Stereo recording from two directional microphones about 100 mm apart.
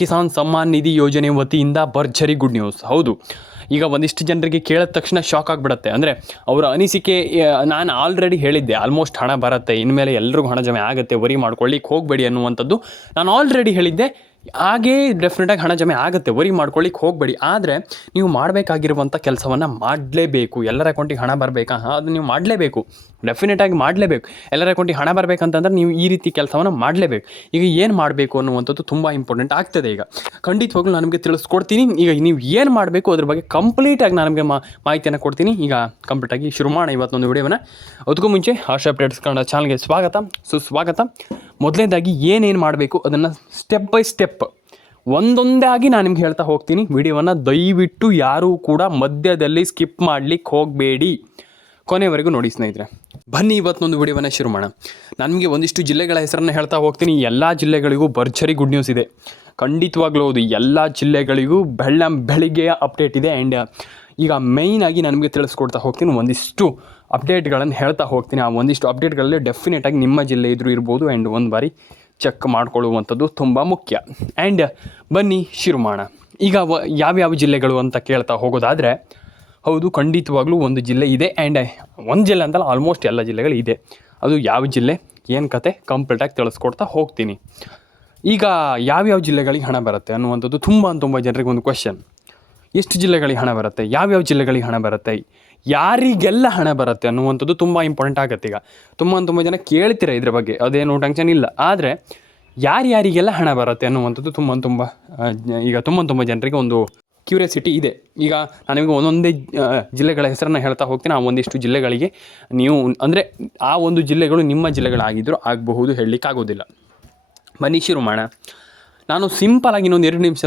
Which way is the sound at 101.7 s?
10° right (ahead or behind).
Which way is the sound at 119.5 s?
15° right (ahead or behind).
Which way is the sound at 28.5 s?
35° left (ahead or behind).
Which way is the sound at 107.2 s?
40° left (ahead or behind).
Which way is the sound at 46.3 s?
20° left (ahead or behind).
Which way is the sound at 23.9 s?
15° right (ahead or behind).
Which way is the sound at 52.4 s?
30° left (ahead or behind).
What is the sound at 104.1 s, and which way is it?
Speech, 35° left (ahead or behind).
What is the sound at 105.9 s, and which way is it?
Speech, centre (ahead or behind).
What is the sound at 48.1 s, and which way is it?
Speech, 20° left (ahead or behind).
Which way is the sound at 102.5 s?
10° left (ahead or behind).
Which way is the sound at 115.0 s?
30° left (ahead or behind).